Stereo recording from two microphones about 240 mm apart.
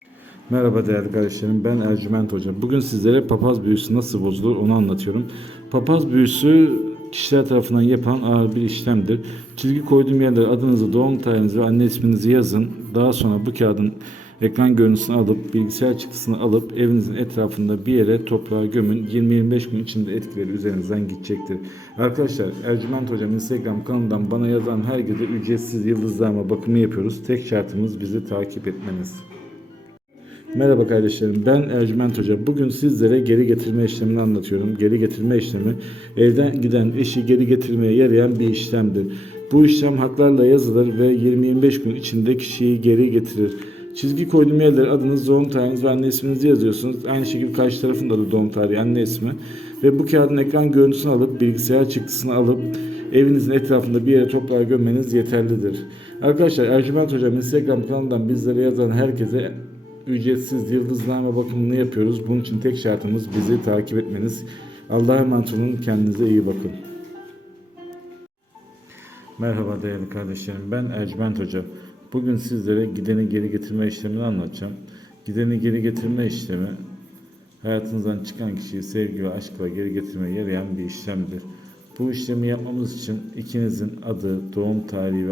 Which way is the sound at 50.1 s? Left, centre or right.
Right.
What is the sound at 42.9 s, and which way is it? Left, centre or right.
A man's voice, right.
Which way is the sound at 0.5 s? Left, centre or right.
Centre.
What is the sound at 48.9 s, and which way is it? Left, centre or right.
A man's voice, right.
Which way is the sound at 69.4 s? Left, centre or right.
Centre.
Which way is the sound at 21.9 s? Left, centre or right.
Centre.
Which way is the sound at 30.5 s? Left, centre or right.
Centre.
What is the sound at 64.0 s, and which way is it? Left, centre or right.
Speech, centre.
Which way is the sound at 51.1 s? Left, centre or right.
Right.